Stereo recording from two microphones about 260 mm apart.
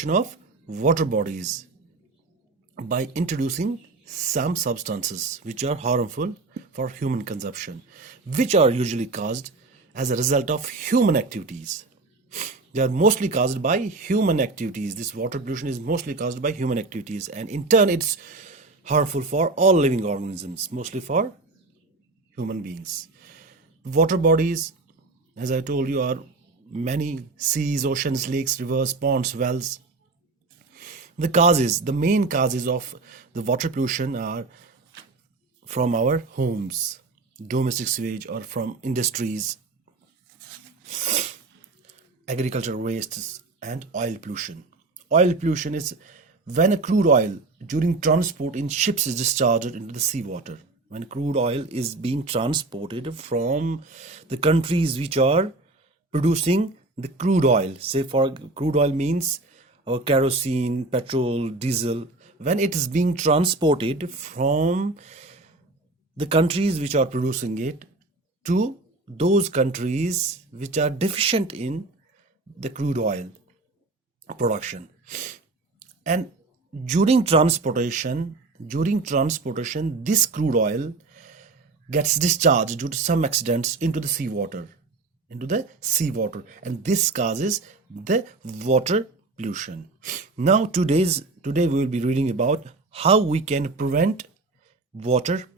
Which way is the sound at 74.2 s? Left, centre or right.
Right.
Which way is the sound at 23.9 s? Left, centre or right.
Right.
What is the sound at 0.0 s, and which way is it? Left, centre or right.
Speech, right.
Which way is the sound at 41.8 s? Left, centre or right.
Right.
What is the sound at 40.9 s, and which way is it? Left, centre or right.
Sneeze, right.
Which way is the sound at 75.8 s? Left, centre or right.
Right.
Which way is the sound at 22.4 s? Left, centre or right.
Right.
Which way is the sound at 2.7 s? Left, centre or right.
Right.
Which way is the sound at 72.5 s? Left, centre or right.
Right.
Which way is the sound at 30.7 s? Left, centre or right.
Right.